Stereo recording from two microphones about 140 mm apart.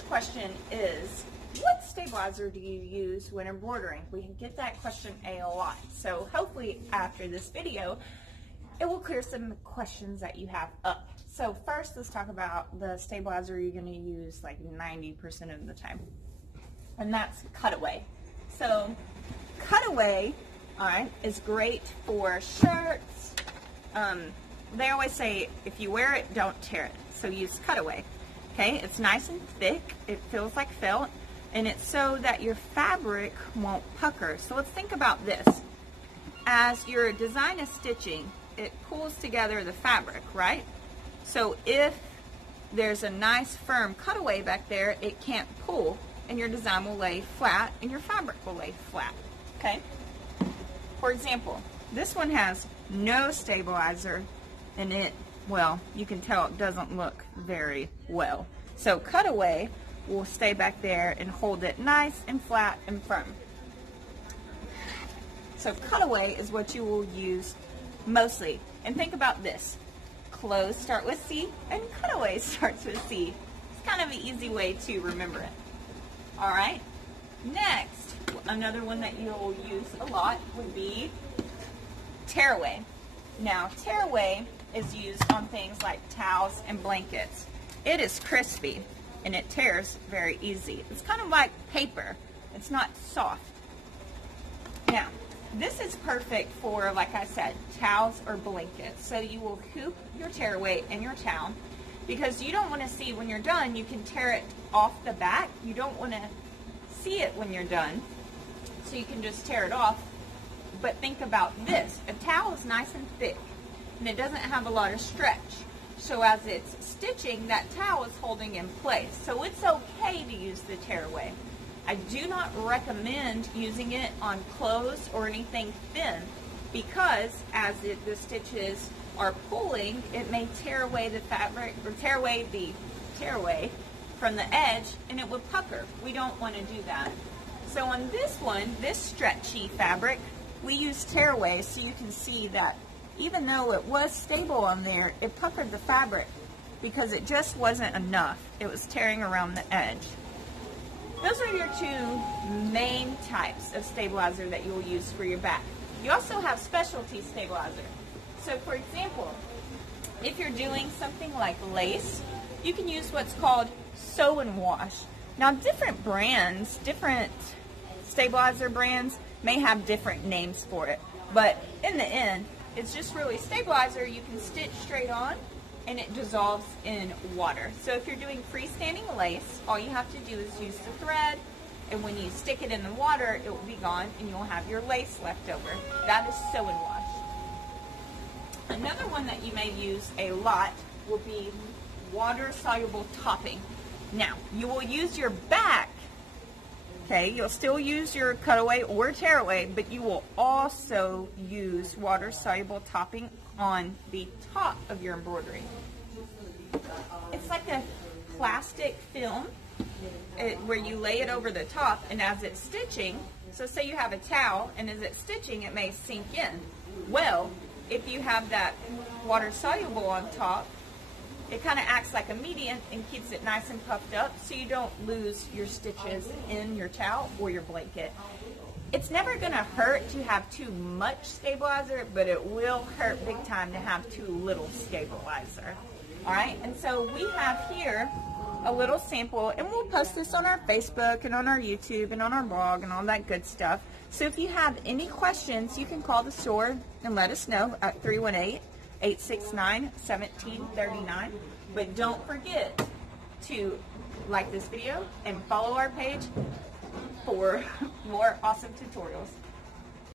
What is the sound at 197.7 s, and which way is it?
Speech, 5° left (ahead or behind).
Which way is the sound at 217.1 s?
5° left (ahead or behind).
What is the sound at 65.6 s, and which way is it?
A woman's voice, 30° left (ahead or behind).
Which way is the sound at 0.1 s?
5° left (ahead or behind).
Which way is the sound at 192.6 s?
Centre (ahead or behind).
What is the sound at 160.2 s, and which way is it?
A woman's voice, 5° left (ahead or behind).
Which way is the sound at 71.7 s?
5° left (ahead or behind).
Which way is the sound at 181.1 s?
5° left (ahead or behind).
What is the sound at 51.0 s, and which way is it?
Speech, centre (ahead or behind).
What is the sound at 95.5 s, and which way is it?
A woman's voice, 5° left (ahead or behind).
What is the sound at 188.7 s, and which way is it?
Speech, 5° right (ahead or behind).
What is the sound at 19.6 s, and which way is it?
A woman's voice, 20° left (ahead or behind).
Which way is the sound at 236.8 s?
Centre (ahead or behind).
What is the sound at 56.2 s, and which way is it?
A woman's voice, 5° left (ahead or behind).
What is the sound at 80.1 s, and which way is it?
Speech, centre (ahead or behind).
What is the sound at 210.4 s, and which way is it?
Speech, centre (ahead or behind).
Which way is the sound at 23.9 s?
Centre (ahead or behind).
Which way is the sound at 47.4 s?
Centre (ahead or behind).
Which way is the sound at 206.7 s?
Centre (ahead or behind).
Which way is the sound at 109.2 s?
Centre (ahead or behind).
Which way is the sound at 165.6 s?
5° left (ahead or behind).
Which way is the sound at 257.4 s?
Centre (ahead or behind).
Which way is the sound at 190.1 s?
Centre (ahead or behind).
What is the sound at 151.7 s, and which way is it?
A woman's voice, centre (ahead or behind).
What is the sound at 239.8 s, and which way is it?
A woman's voice, 30° left (ahead or behind).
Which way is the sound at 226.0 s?
5° left (ahead or behind).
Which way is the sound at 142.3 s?
25° left (ahead or behind).